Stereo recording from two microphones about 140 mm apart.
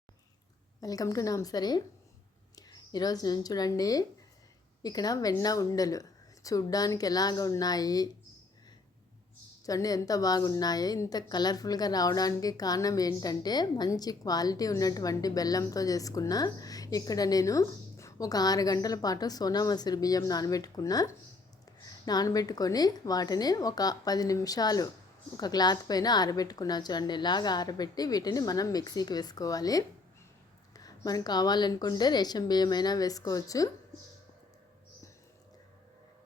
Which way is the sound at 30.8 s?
25° left (ahead or behind).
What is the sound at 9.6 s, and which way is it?
A woman's voice, 25° left (ahead or behind).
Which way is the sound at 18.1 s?
25° left (ahead or behind).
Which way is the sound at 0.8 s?
25° left (ahead or behind).